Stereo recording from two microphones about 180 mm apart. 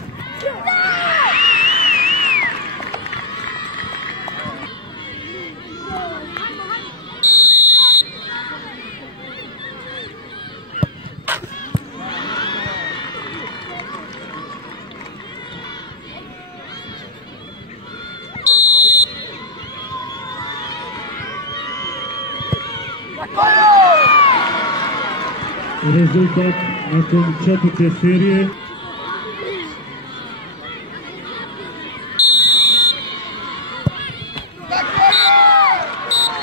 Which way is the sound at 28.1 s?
50° left (ahead or behind).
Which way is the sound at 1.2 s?
45° left (ahead or behind).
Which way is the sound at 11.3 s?
10° right (ahead or behind).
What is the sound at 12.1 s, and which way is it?
Run, 25° left (ahead or behind).